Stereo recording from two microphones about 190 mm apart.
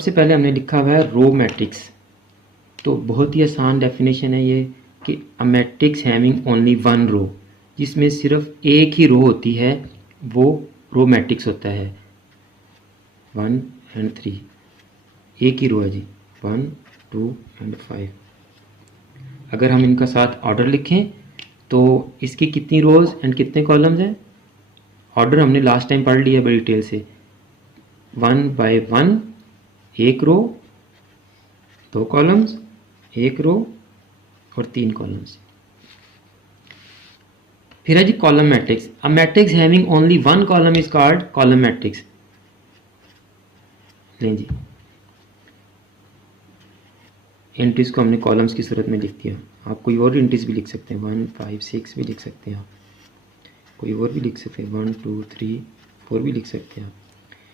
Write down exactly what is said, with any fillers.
सबसे पहले हमने लिखा हुआ है रो मैट्रिक्स, तो बहुत ही आसान डेफिनेशन है ये कि a matrix having only one row, जिसमें सिर्फ एक ही रो होती है वो रो मैट्रिक्स होता है। वन एंड थ्री, एक ही रो है जी, वन टू एंड फाइव। अगर हम इनका साथ ऑर्डर लिखें तो इसकी कितनी रोज एंड कितने कॉलम्स हैं, ऑर्डर हमने लास्ट टाइम पढ़ लिया बड़ी डिटेल से। वन बाय वन एक रो, दो कॉलम्स, एक रो और तीन कॉलम्स। फिर है G column matrix. A matrix having only one column is called column matrix. लें जी, एंट्रीज को हमने कॉलम्स की सूरत में लिख दिया। आप कोई और एंट्रीज भी लिख सकते हैं, वन फाइव सिक्स भी लिख सकते हैं, आप कोई और भी लिख सकते हैं, वन टू थ्री फोर भी लिख सकते हैं आप।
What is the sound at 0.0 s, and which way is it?
Speech, 50° right (ahead or behind).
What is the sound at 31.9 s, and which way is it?
Speech, 55° right (ahead or behind).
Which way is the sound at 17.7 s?
55° right (ahead or behind).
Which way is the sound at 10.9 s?
50° right (ahead or behind).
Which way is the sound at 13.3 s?
55° right (ahead or behind).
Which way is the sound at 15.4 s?
55° right (ahead or behind).